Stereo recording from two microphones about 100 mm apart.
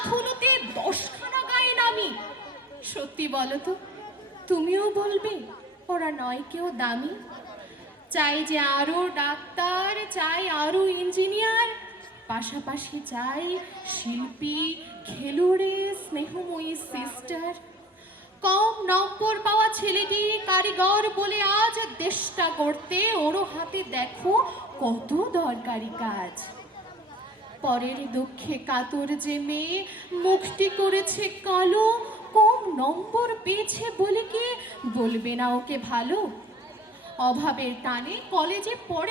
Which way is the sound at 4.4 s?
20° right (ahead or behind).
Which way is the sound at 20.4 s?
15° right (ahead or behind).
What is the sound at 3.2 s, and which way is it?
A woman's voice, 20° right (ahead or behind).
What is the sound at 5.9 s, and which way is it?
A woman's voice, 20° right (ahead or behind).